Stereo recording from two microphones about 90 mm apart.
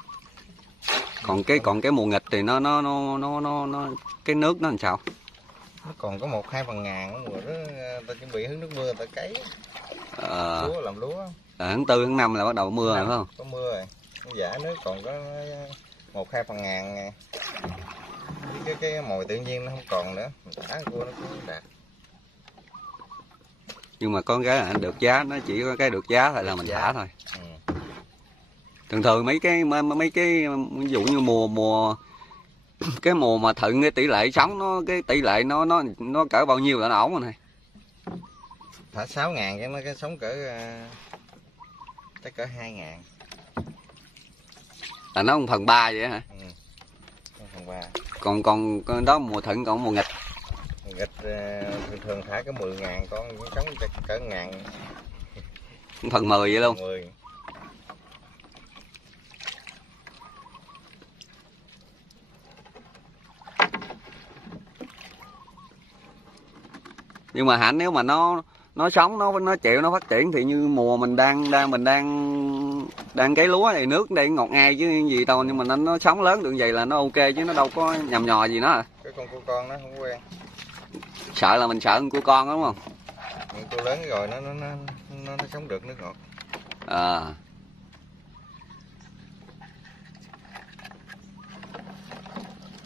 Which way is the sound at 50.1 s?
25° right (ahead or behind).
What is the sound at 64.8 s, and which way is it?
Boat, 15° right (ahead or behind).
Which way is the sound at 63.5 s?
30° left (ahead or behind).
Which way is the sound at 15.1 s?
40° left (ahead or behind).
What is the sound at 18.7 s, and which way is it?
Speech, 35° left (ahead or behind).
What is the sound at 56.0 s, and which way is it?
Speech, centre (ahead or behind).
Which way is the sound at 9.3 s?
50° left (ahead or behind).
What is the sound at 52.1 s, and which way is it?
Speech, 20° left (ahead or behind).